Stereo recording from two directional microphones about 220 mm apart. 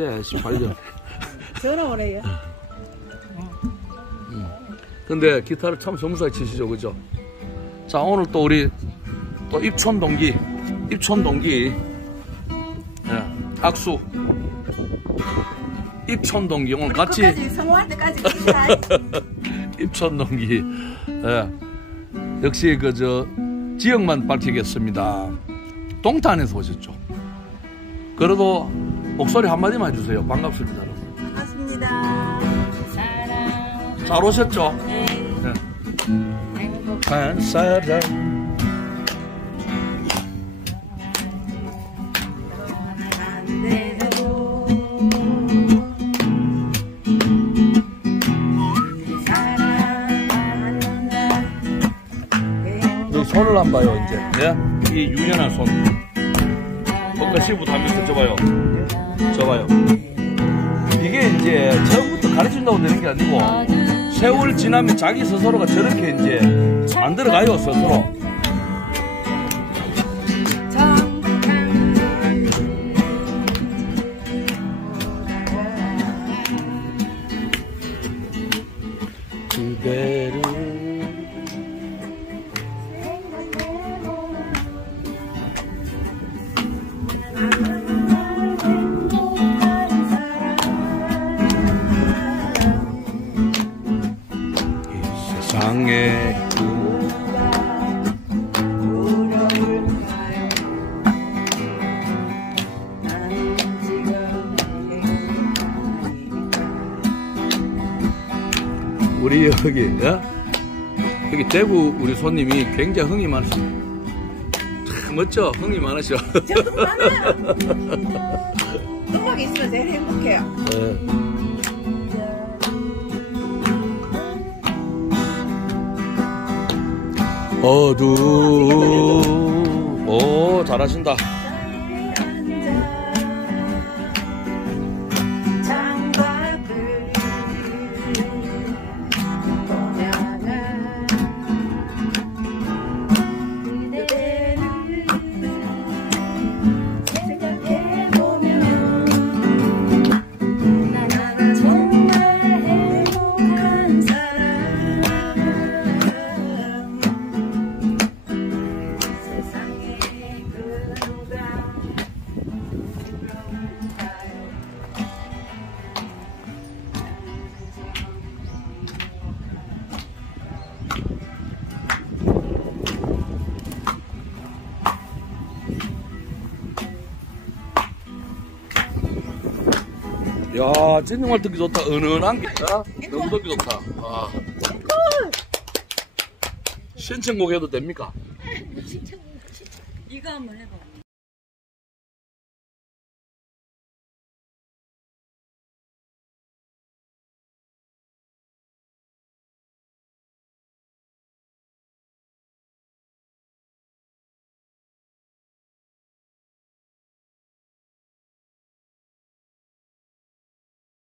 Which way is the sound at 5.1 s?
5° left (ahead or behind).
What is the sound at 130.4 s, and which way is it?
Speech, 5° right (ahead or behind).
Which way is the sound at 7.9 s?
Centre (ahead or behind).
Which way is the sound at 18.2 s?
Centre (ahead or behind).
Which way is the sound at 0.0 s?
10° left (ahead or behind).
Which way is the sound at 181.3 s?
Centre (ahead or behind).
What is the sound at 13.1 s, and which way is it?
Music, 5° left (ahead or behind).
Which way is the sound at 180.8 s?
15° right (ahead or behind).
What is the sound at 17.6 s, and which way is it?
A woman's voice, 45° right (ahead or behind).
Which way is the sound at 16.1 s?
10° left (ahead or behind).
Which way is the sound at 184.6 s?
20° right (ahead or behind).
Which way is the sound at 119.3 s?
40° left (ahead or behind).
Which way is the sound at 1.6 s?
30° right (ahead or behind).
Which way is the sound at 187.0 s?
Centre (ahead or behind).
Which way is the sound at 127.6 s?
15° left (ahead or behind).